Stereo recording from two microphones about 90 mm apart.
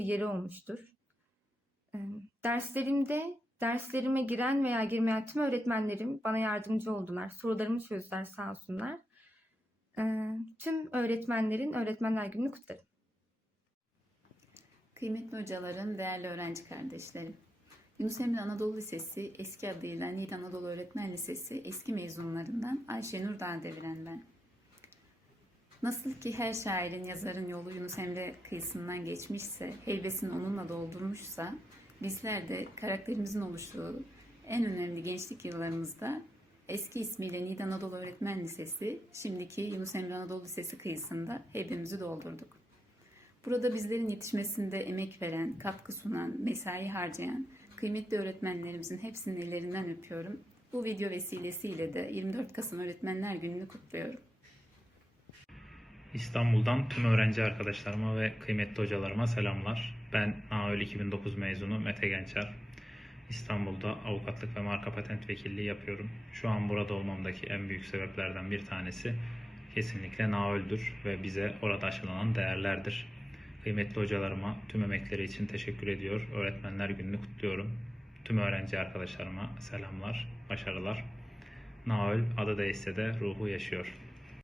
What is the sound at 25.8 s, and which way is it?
A woman's voice, 30° right (ahead or behind).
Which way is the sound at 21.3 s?
30° right (ahead or behind).